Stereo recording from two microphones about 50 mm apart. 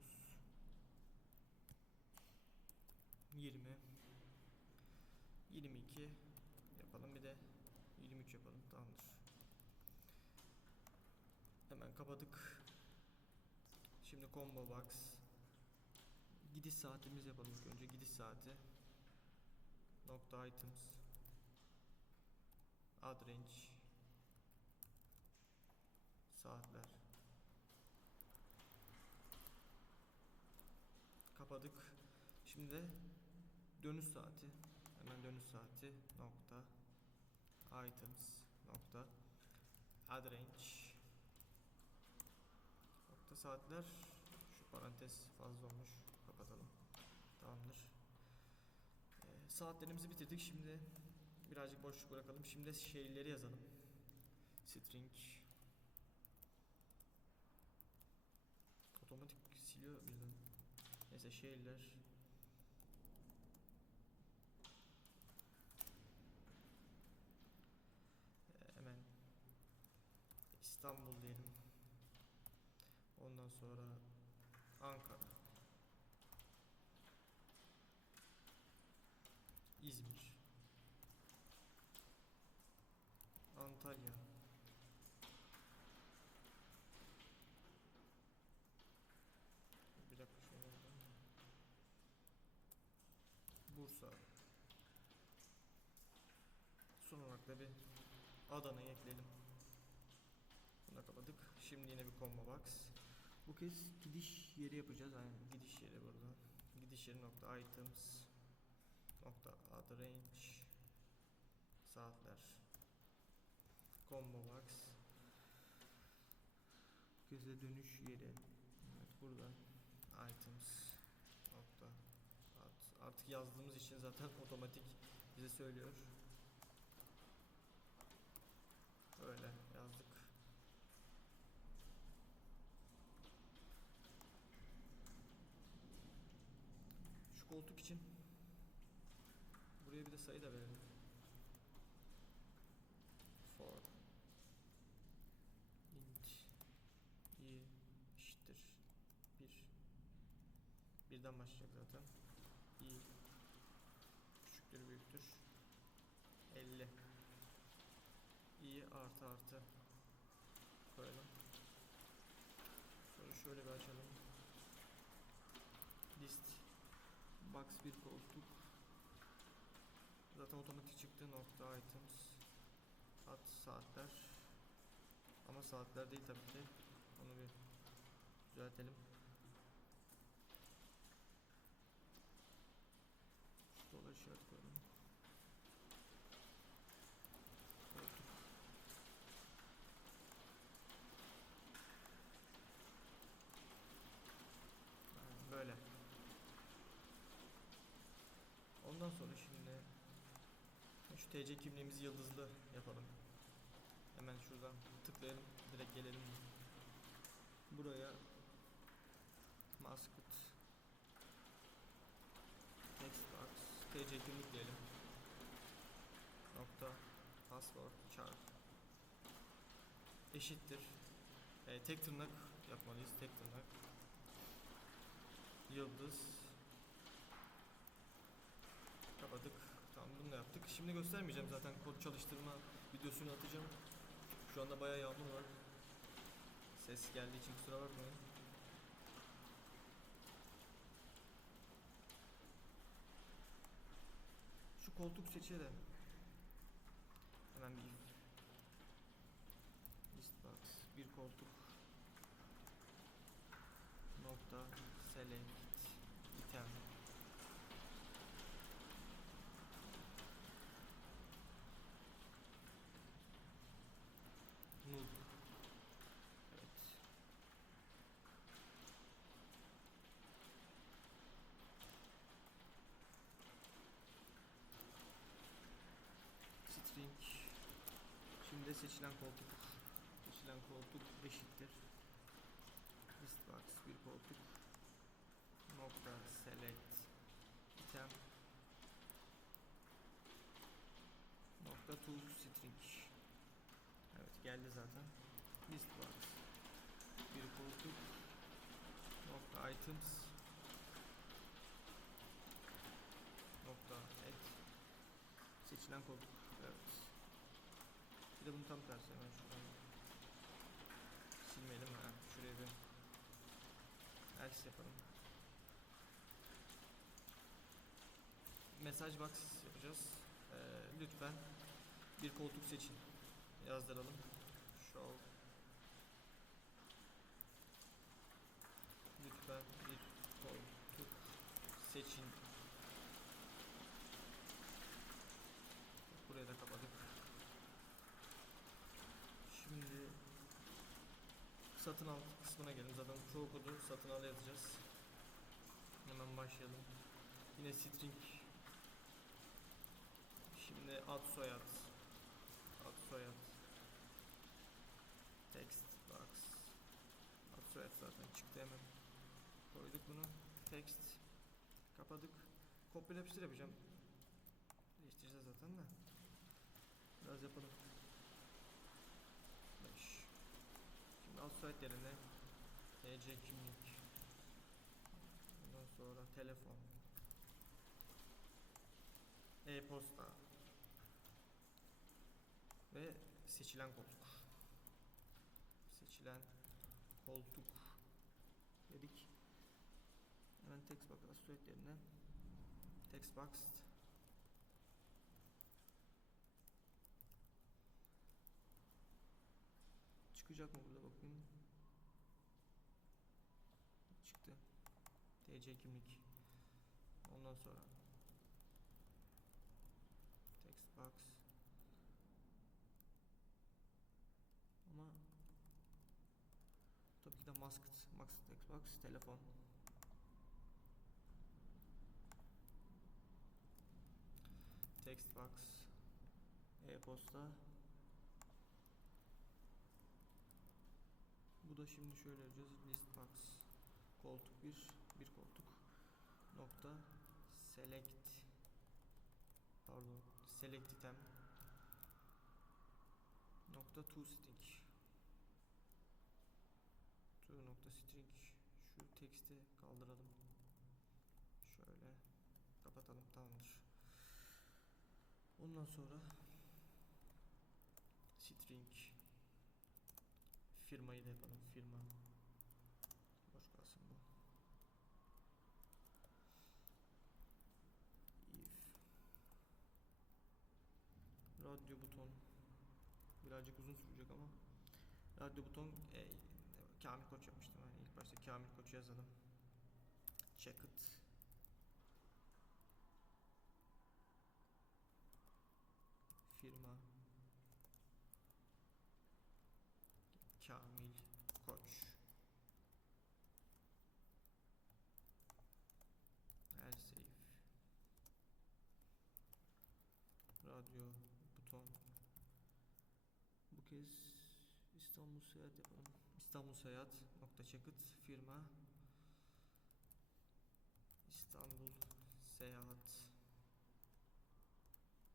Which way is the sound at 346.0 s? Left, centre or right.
Centre.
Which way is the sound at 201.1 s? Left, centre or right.
Centre.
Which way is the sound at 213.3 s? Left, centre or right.
Centre.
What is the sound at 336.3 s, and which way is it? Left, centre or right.
Pigeon, centre.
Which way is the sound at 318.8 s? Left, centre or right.
Centre.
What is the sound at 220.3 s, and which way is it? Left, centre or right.
A man's voice, centre.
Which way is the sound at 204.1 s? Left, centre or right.
Centre.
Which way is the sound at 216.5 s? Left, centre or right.
Centre.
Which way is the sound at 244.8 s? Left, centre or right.
Centre.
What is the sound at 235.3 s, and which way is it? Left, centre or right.
Speech, centre.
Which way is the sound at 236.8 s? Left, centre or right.
Centre.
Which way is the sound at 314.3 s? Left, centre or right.
Centre.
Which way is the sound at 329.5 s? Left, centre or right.
Centre.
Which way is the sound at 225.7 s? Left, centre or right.
Centre.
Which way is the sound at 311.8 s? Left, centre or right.
Centre.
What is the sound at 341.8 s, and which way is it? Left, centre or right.
Speech, centre.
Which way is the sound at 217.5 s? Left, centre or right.
Centre.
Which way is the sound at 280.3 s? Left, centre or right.
Centre.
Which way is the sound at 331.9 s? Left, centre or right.
Centre.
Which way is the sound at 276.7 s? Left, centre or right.
Centre.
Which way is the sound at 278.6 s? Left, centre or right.
Centre.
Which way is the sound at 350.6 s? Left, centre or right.
Centre.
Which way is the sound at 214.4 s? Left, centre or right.
Centre.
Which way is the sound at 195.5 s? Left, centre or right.
Centre.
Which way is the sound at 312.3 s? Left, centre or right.
Centre.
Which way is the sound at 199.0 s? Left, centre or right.
Centre.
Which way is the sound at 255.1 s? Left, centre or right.
Centre.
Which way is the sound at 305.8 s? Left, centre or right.
Centre.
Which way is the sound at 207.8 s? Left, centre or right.
Centre.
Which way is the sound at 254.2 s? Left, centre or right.
Centre.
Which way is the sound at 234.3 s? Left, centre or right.
Centre.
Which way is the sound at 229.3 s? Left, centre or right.
Centre.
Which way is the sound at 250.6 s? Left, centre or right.
Centre.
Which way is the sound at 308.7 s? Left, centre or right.
Centre.